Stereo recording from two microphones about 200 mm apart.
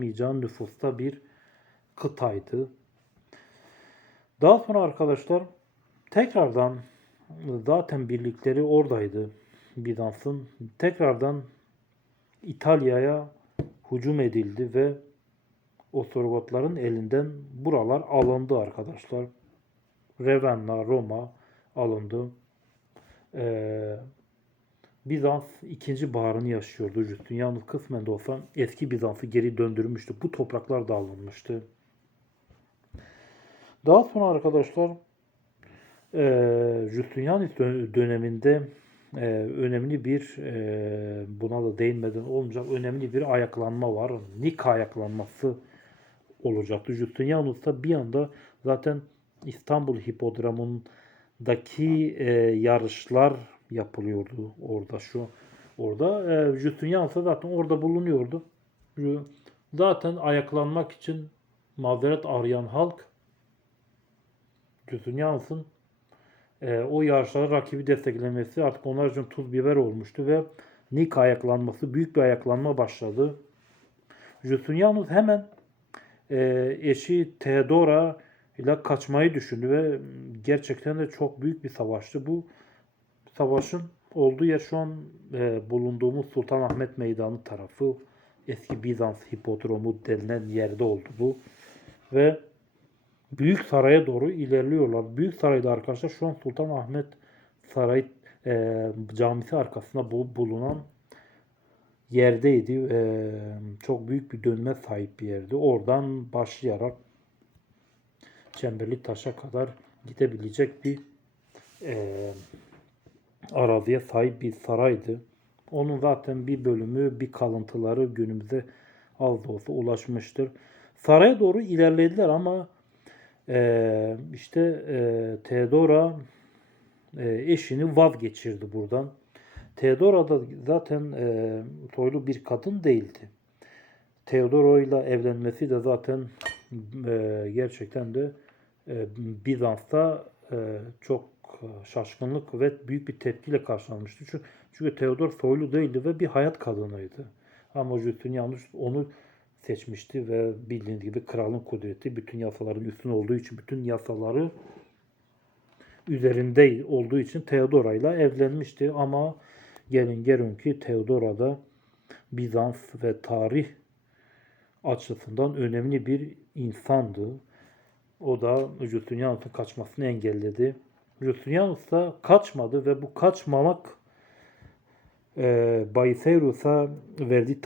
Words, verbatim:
olmayacağı nüfusta bir kıtaydı. Daha sonra arkadaşlar tekrardan zaten birlikleri oradaydı Bizans'ın. Tekrardan İtalya'ya hücum edildi ve Ostrogotların elinden buralar alındı arkadaşlar. Ravenna, Roma alındı. Ee, Bizans ikinci baharını yaşıyordu. Justinianus kısmen de olsa eski Bizans'ı geri döndürmüştü. Bu topraklar da alınmıştı. Daha sonra arkadaşlar e, Justinianus döneminde e, önemli bir e, buna da değinmeden olmayacak önemli bir ayaklanma var. Nika ayaklanması olacaktı. Justinianus da bir anda zaten İstanbul Hipodromu'ndaki e, yarışlar yapılıyordu orada şu orada e, Justinianus zaten orada bulunuyordu. Zaten ayaklanmak için mazeret arayan halk Justinianus'un e, o yarışlara rakibi desteklemesi artık onlar için tuz biber olmuştu ve Nika ayaklanması, büyük bir ayaklanma başladı. Justinianus hemen e, eşi Theodora ile kaçmayı düşündü ve gerçekten de çok büyük bir savaştı. Bu savaşın olduğu yer şu an e, bulunduğumuz Sultanahmet Meydanı tarafı, eski Bizans Hipodromu denilen yerde oldu bu. Ve Büyük Saray'a doğru ilerliyorlar. Büyük Saray'da arkadaşlar şu an Sultanahmet Sarayı e, camisi arkasında bu, bulunan yerdeydi. E, çok büyük bir dönme sahip bir yerdi. Oradan başlayarak Çemberli Taş'a kadar gidebilecek bir e, araziye sahip bir saraydı. Onun zaten bir bölümü, bir kalıntıları günümüze az da olsa ulaşmıştır. Saraya doğru ilerlediler ama e, işte e, Theodora e, eşini vazgeçirdi buradan. Theodora da zaten e, soylu bir kadın değildi. Theodora ile evlenmesi de zaten e, gerçekten de e, Bizans'ta e, çok şaşkınlık ve büyük bir tepkiyle karşılanmıştı. Çünkü, çünkü Theodor soylu değildi ve bir hayat kadınıydı. Ama Justinianus onu seçmişti ve bildiğiniz gibi kralın kudreti bütün yasaların üstün olduğu için, bütün yasaları üzerinde olduğu için Theodora ile evlenmişti. Ama gelin görün ki Theodora da Bizans ve tarih açısından önemli bir insandı. O da Justinianus'un kaçmasını engelledi. Justinianus da kaçmadı ve bu kaçmamak e, Basileus'a verdiği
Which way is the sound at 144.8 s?
55° left (ahead or behind).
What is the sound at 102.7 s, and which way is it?
Mantra, 45° left (ahead or behind).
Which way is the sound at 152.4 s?
45° left (ahead or behind).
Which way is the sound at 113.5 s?
40° left (ahead or behind).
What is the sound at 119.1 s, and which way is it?
Speech, 55° left (ahead or behind).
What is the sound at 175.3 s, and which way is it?
Speech, 50° left (ahead or behind).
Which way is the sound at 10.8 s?
50° left (ahead or behind).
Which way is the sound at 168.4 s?
55° left (ahead or behind).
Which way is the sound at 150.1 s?
50° left (ahead or behind).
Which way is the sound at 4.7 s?
50° left (ahead or behind).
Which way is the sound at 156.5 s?
10° left (ahead or behind).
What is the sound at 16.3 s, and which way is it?
Speech, 55° left (ahead or behind).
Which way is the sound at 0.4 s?
55° left (ahead or behind).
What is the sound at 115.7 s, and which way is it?
Speech, 50° left (ahead or behind).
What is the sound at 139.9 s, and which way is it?
Speech, 55° left (ahead or behind).